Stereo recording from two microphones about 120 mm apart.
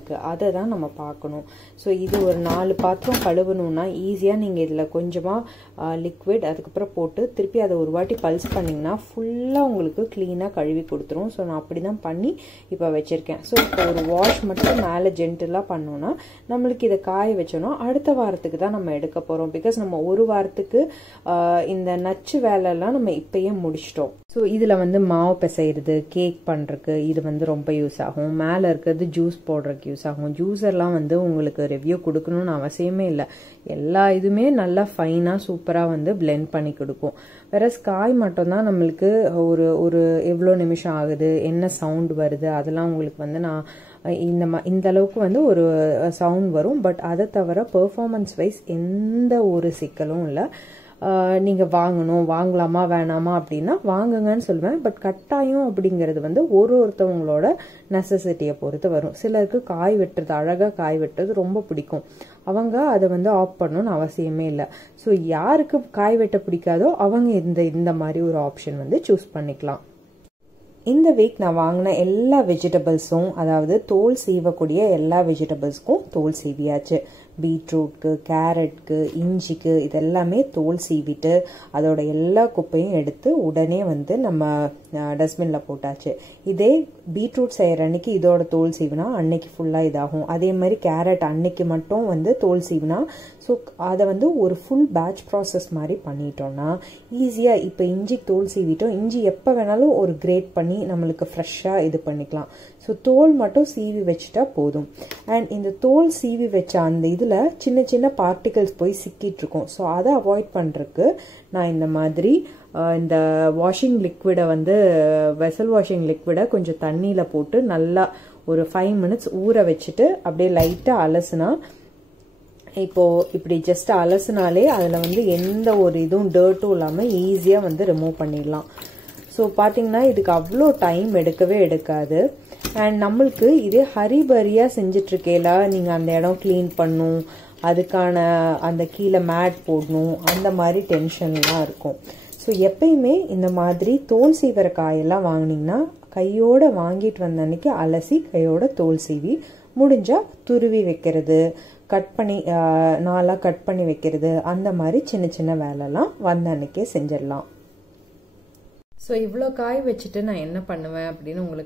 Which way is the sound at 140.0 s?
25° right (ahead or behind).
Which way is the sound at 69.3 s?
20° right (ahead or behind).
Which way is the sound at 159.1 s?
5° left (ahead or behind).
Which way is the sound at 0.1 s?
10° right (ahead or behind).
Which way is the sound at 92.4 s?
25° right (ahead or behind).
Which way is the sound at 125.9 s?
20° right (ahead or behind).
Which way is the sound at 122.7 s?
15° right (ahead or behind).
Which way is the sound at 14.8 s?
10° right (ahead or behind).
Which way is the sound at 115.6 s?
20° right (ahead or behind).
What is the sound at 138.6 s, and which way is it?
Speech, 15° right (ahead or behind).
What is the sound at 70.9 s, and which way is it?
A woman's voice, 20° right (ahead or behind).